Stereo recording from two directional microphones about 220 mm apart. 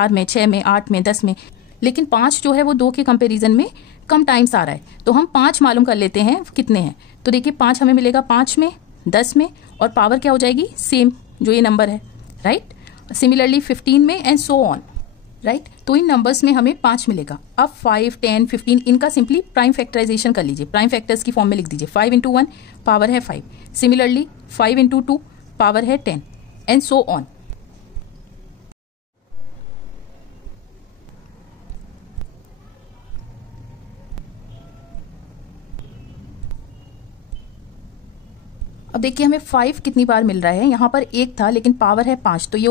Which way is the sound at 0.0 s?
45° left (ahead or behind).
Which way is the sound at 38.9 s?
45° left (ahead or behind).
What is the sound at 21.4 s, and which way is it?
A woman's voice, 45° left (ahead or behind).